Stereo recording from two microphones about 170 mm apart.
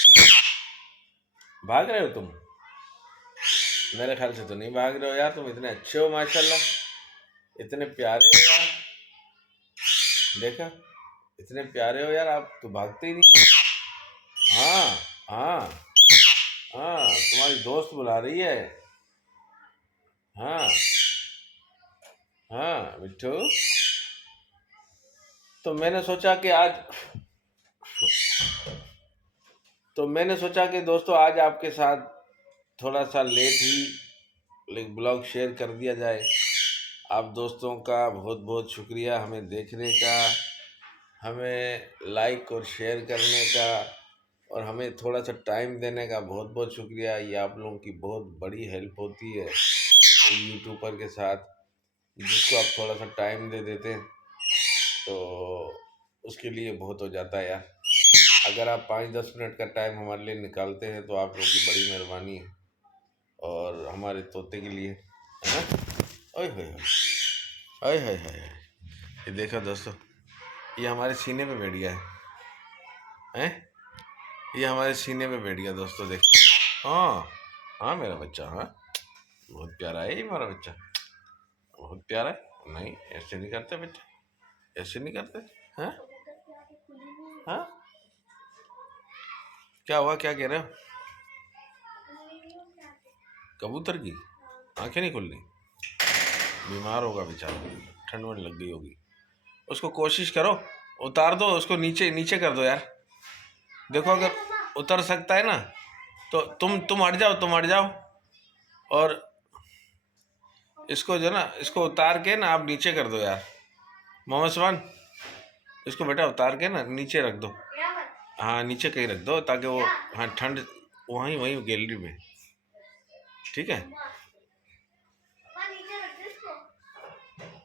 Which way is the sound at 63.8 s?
5° left (ahead or behind).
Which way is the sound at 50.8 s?
5° left (ahead or behind).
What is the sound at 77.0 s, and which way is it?
Speech, centre (ahead or behind).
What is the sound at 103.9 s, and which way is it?
Speech, centre (ahead or behind).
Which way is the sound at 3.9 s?
5° left (ahead or behind).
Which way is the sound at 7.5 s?
10° left (ahead or behind).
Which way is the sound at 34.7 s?
5° left (ahead or behind).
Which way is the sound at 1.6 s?
10° left (ahead or behind).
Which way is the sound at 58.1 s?
15° right (ahead or behind).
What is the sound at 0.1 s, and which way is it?
Squawk, 10° left (ahead or behind).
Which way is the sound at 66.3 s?
Centre (ahead or behind).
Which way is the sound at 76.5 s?
15° right (ahead or behind).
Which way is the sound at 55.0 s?
Centre (ahead or behind).